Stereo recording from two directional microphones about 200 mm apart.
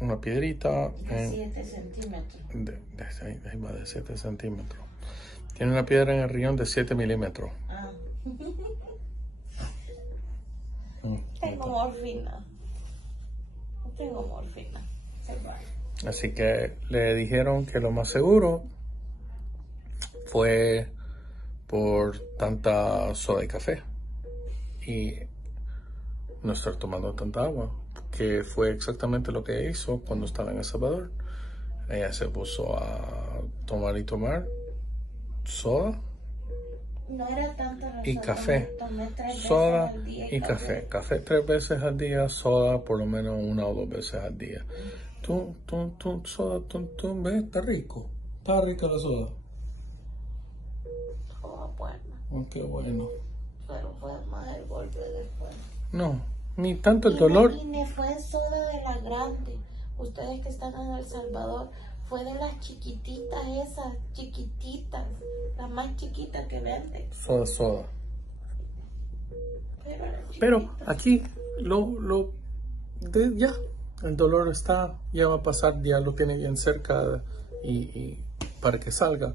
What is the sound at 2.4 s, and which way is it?
Speech, centre (ahead or behind).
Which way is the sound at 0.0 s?
Centre (ahead or behind).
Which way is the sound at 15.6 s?
5° right (ahead or behind).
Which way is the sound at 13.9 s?
35° right (ahead or behind).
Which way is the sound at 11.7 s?
30° right (ahead or behind).